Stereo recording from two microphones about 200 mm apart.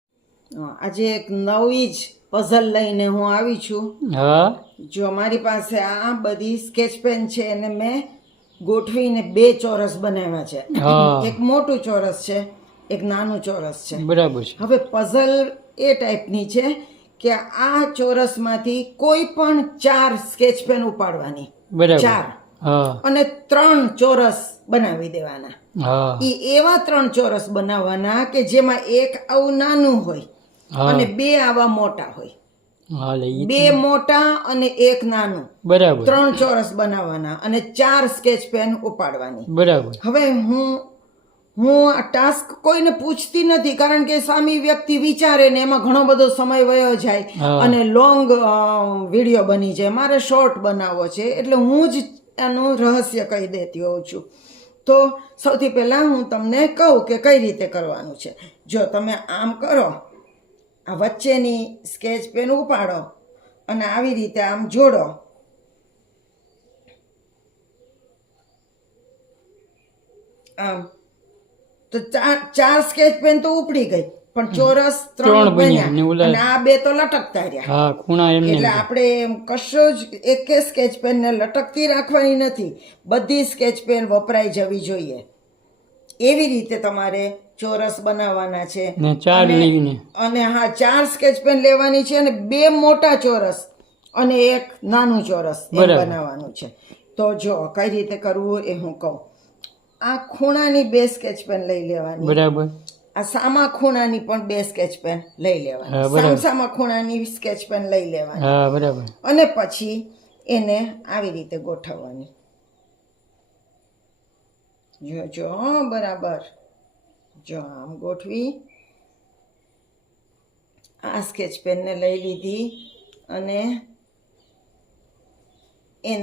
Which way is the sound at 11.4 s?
25° left (ahead or behind).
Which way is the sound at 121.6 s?
60° left (ahead or behind).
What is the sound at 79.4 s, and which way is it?
Music, 25° left (ahead or behind).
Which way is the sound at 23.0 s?
25° left (ahead or behind).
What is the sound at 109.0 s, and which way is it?
A woman's voice, 40° left (ahead or behind).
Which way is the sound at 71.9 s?
30° left (ahead or behind).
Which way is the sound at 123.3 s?
60° left (ahead or behind).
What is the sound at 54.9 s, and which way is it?
Speech, 30° left (ahead or behind).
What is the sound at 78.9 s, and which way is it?
Speech, 40° left (ahead or behind).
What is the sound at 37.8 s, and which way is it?
Speech, 35° left (ahead or behind).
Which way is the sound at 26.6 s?
35° left (ahead or behind).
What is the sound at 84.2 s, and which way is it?
A man's voice, 25° left (ahead or behind).